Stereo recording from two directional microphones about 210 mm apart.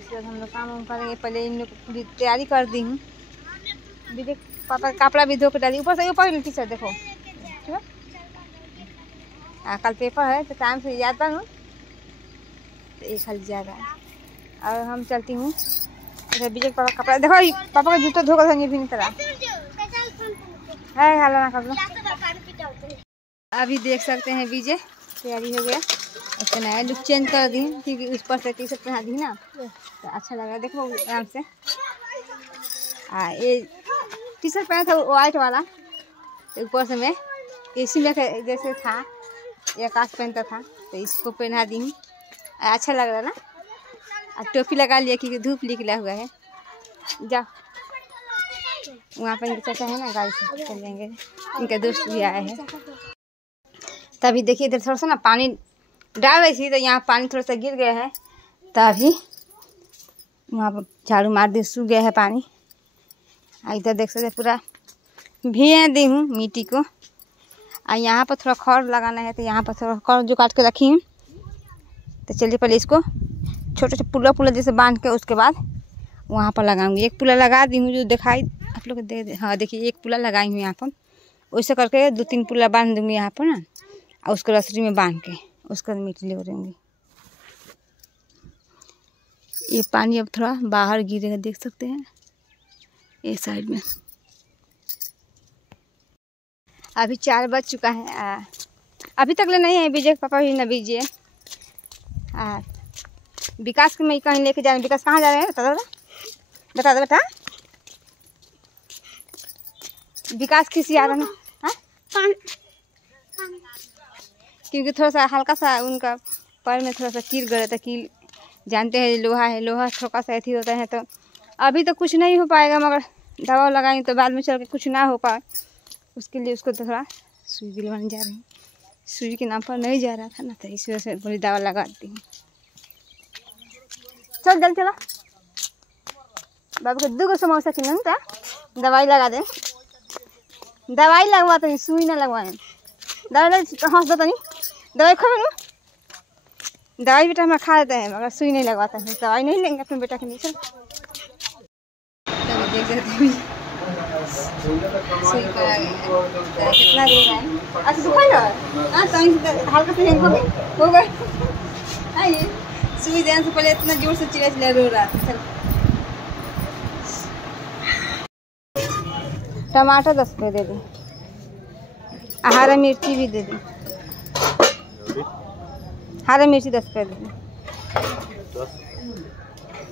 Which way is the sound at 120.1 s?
5° right (ahead or behind).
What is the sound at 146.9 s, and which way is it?
Speech, 5° left (ahead or behind).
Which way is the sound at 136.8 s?
20° right (ahead or behind).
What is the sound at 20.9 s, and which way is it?
Speech, 5° left (ahead or behind).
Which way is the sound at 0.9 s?
Centre (ahead or behind).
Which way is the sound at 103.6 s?
10° left (ahead or behind).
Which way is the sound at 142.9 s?
5° right (ahead or behind).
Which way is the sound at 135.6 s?
25° right (ahead or behind).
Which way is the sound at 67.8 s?
5° left (ahead or behind).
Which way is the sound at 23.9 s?
15° left (ahead or behind).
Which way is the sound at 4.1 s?
45° right (ahead or behind).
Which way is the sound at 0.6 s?
10° left (ahead or behind).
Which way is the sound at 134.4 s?
10° right (ahead or behind).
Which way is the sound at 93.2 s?
5° right (ahead or behind).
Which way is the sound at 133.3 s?
Centre (ahead or behind).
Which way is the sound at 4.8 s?
5° left (ahead or behind).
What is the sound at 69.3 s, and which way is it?
Speech, 25° right (ahead or behind).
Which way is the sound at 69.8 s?
10° right (ahead or behind).